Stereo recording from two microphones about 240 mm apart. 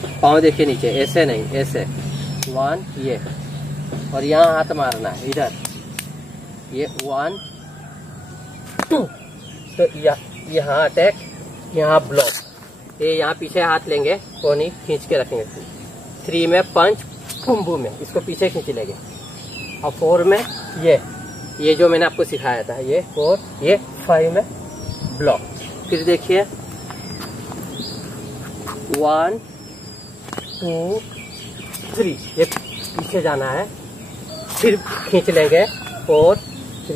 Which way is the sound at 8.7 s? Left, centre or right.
Centre.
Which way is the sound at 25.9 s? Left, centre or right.
Centre.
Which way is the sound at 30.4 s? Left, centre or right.
Centre.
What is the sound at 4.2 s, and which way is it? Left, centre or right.
Speech, centre.